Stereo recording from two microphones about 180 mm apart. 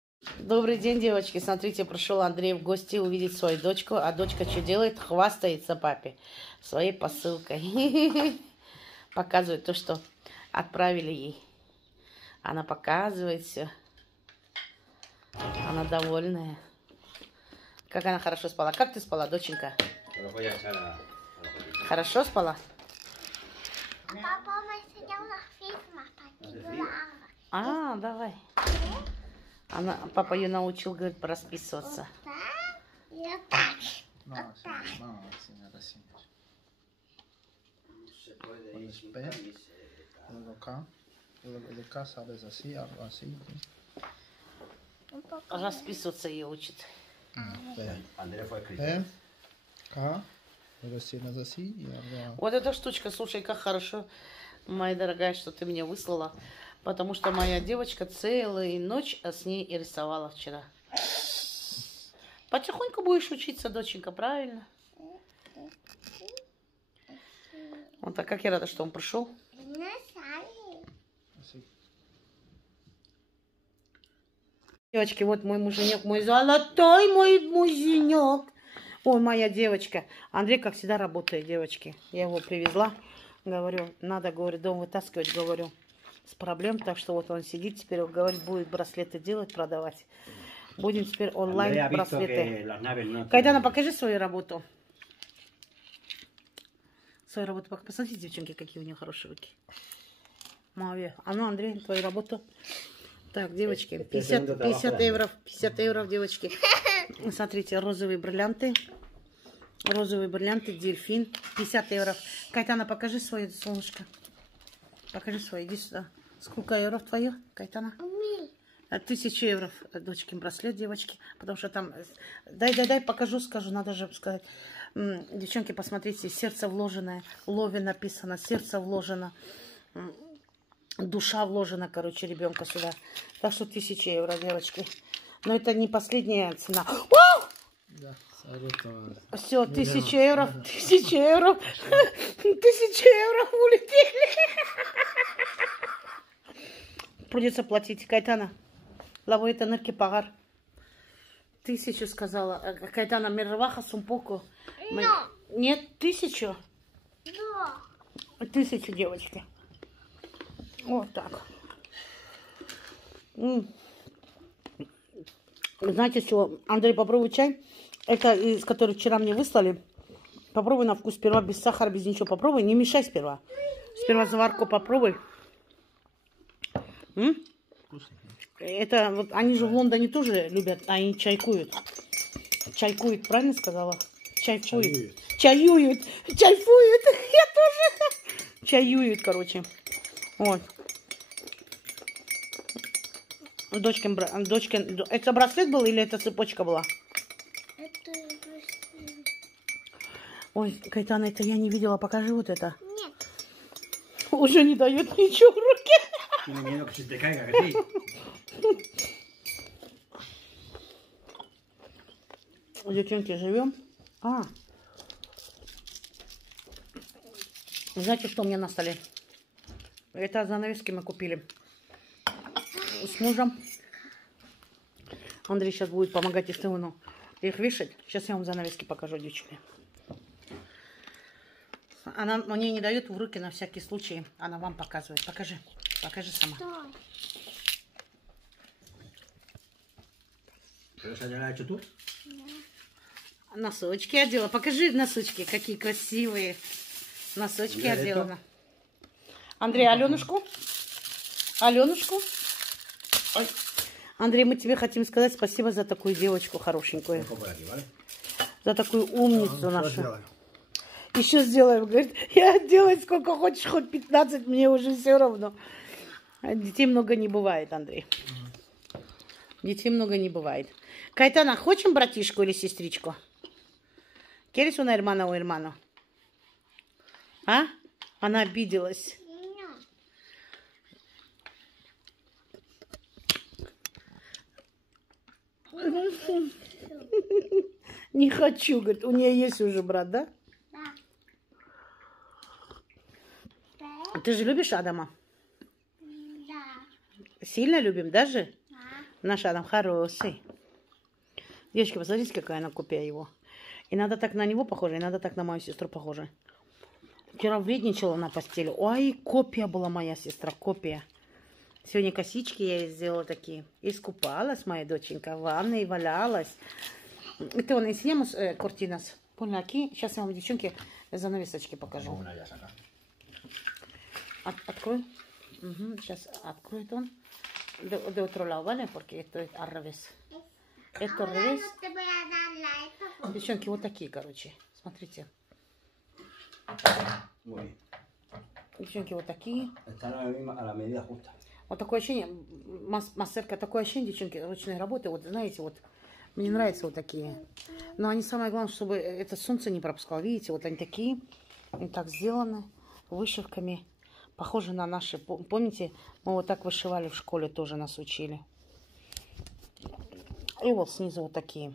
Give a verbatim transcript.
Добрый день, девочки. Смотрите, пришел Андрей в гости увидеть свою дочку. А дочка что делает? Хвастается папе своей посылкой. Показывает то, что отправили ей. Она показывает все. Она довольная. Как она хорошо спала. Как ты спала, доченька? Хорошо спала? А, давай. Она, папа ее научил, говорит, порасписываться. Расписываться ее учит. Вот эта штучка, слушай, как хорошо, моя дорогая, что ты мне выслала. Потому что моя девочка целую ночь с ней и рисовала вчера. Потихоньку будешь учиться, доченька, правильно? Вот так, как я рада, что он пришел. Девочки, вот мой муженек, мой золотой мой муженек. Ой, моя девочка. Андрей, как всегда, работает, девочки. Я его привезла. Говорю, надо, говорю, дом вытаскивать, говорю. С проблем, так что вот он сидит теперь, он говорит, будет браслеты делать, продавать. Будем теперь онлайн браслеты. Кайдана, покажи свою работу. Свою работу. Посмотрите, девчонки, какие у нее хорошие руки. Маве. А ну, Андрей, твою работу. Так, девочки, пятьдесят, пятьдесят евро, пятьдесят евро, девочки. Смотрите, розовые бриллианты. Розовые бриллианты, дельфин. пятьдесят евро. Кайтана, покажи свое солнышко. Покажи свое, иди сюда. Сколько евро твое, Кайтана? Тысяча евро, дочки, браслет, девочки. Потому что там... Дай, дай, дай, покажу, скажу, надо же сказать. Девчонки, посмотрите, сердце вложенное. Лови написано, сердце вложено. Душа вложена, короче, ребенка сюда. Так что тысяча евро, девочки. Но это не последняя цена. Да. Все, тысяча евро, тысяча евро, тысяча евро улетели. Придется платить. Кайтана, лавой это нырки пагар. Тысячу сказала. Кайтана, мерваха сумпоку. Нет, тысячу? Да. Тысячу, девочки. Вот так. Знаете что, Андрей, попробуй чай. Это, из которых вчера мне выслали. Попробуй на вкус сперва, без сахара, без ничего. Попробуй, не мешай сперва. Сперва заварку попробуй. М? Это вот они же в Лондоне тоже любят, они чайкуют. Чайкуют, правильно сказала? Чайфуют. Чаюют. Чайфуют. Я тоже. Чаюют, короче. Вот. Дочкин, дочкин, это браслет был или это цепочка была? Это браслет. Ой, Кайтана, это я не видела. Покажи вот это. Нет. Уже не дает ничего в руки. Девчонки, живем. А. Знаете, что у меня на столе? Это занавески мы купили с мужем. Андрей сейчас будет помогать Истеону их вешать. Сейчас я вам занавески покажу, девчонки. Она мне не дает в руки на всякий случай. Она вам показывает. Покажи. Покажи сама. Что? Носочки одела. Покажи носочки, какие красивые. Носочки одела. Андрей, Аленушку. Аленушку. Ой. Андрей, мы тебе хотим сказать спасибо за такую девочку хорошенькую. За такую умницу нашу. Еще сделаем, говорит. Я делай сколько хочешь, хоть пятнадцать, мне уже все равно. Детей много не бывает, Андрей. Детей много не бывает. Кайтана, хочешь братишку или сестричку? ¿Quieres una hermana o hermano? А? Она обиделась. Не хочу, говорит. У нее есть уже брат, да? Да. Ты же любишь Адама? Да. Сильно любим, даже? Да. Наш Адам хороший. Девочки, посмотрите, какая она копия его. И надо так на него похоже, и надо так на мою сестру похоже. Вчера вредничала на постели. Ой, копия была моя сестра, копия. Сегодня косички я ей сделала такие. Искупалась моя доченька, в ванной валялась. Это он enseñamos eh, cortinas. Ponle aquí. Сейчас я вам, девчонки, занавесочки покажу. От, открой. Угу, сейчас откроет он. De, de otro lado, ¿vale? Porque esto es al revés. Это рез. Девчонки, вот такие, короче. Смотрите. Девчонки, вот такие. Вот такое ощущение, массерка, такое ощущение, девчонки, ручной работы. Вот знаете, вот мне нравятся вот такие. Но они самое главное, чтобы это солнце не пропускало. Видите, вот они такие. Они так сделаны. Вышивками. Похожи на наши. Помните, мы вот так вышивали в школе, тоже нас учили. И вот снизу вот такие.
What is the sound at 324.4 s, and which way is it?
Speech, 5° left (ahead or behind).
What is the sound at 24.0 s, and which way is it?
A child's voice, 10° left (ahead or behind).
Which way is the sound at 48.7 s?
50° left (ahead or behind).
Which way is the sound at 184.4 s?
50° left (ahead or behind).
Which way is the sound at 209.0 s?
15° left (ahead or behind).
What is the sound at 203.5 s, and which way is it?
Clink, 15° left (ahead or behind).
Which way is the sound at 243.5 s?
Centre (ahead or behind).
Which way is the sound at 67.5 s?
Centre (ahead or behind).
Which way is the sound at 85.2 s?
10° right (ahead or behind).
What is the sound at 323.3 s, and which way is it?
Biting, 45° left (ahead or behind).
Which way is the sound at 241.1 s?
50° right (ahead or behind).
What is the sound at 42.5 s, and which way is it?
Speech, 25° left (ahead or behind).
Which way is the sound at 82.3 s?
5° right (ahead or behind).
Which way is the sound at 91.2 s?
10° left (ahead or behind).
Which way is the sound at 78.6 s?
20° left (ahead or behind).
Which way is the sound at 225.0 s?
5° left (ahead or behind).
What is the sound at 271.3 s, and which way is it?
Speech, 5° right (ahead or behind).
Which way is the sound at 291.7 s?
15° left (ahead or behind).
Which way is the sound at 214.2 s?
20° left (ahead or behind).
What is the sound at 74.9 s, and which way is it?
Speech, centre (ahead or behind).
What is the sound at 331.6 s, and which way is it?
Child singing, 50° left (ahead or behind).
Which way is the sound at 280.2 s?
10° right (ahead or behind).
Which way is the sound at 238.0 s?
60° left (ahead or behind).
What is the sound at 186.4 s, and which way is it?
Speech, 20° left (ahead or behind).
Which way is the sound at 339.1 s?
10° left (ahead or behind).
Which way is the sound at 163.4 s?
20° left (ahead or behind).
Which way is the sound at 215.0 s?
25° left (ahead or behind).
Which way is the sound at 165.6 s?
10° left (ahead or behind).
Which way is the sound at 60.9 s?
15° left (ahead or behind).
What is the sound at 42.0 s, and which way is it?
Speech, 15° left (ahead or behind).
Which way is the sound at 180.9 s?
40° left (ahead or behind).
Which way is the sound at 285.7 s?
5° left (ahead or behind).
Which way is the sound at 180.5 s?
40° left (ahead or behind).